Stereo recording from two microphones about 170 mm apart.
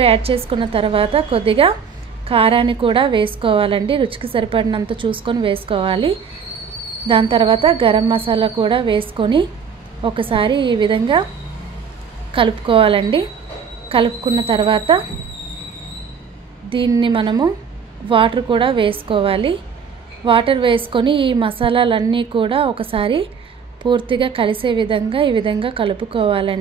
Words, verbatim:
Add చేసుకున్న తర్వాత కొద్దిగా కారాన్ని కూడా వేసుకోవాలండి. రుచికి సరిపడినంత చూసుకొని వేసుకోవాలి. దాని తర్వాత గరం మసాలా కూడా వేసుకొని ఒకసారి ఈ విధంగా కలుపుకోవాలండి. కలుపుకున్న తర్వాత దీన్ని మనము వాటర్ కూడా వేసుకోవాలి. వాటర్ వేసుకొని ఈ మసాలాలన్నీ కూడా ఒకసారి పూర్తిగా కలిసే విధంగా ఈ విధంగా కలుపుకోవాలండి.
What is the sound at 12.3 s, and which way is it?
A woman's voice, 30° right (ahead or behind).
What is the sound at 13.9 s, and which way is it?
A woman's voice, 30° right (ahead or behind).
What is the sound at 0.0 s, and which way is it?
A woman's voice, 35° right (ahead or behind).